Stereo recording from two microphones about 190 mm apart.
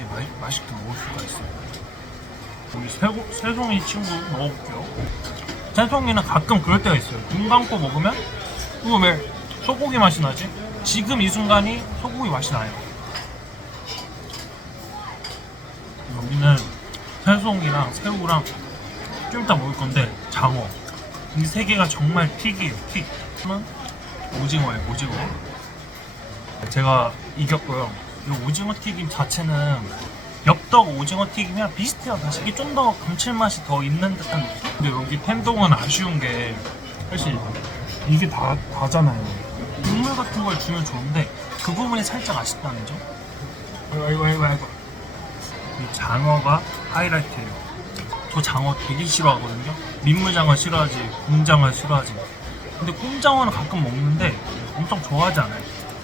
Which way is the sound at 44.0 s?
20° left (ahead or behind).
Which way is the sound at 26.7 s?
5° left (ahead or behind).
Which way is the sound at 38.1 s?
15° left (ahead or behind).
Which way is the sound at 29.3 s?
10° left (ahead or behind).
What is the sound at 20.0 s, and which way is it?
Speech, 5° left (ahead or behind).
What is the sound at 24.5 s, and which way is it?
Speech, 5° left (ahead or behind).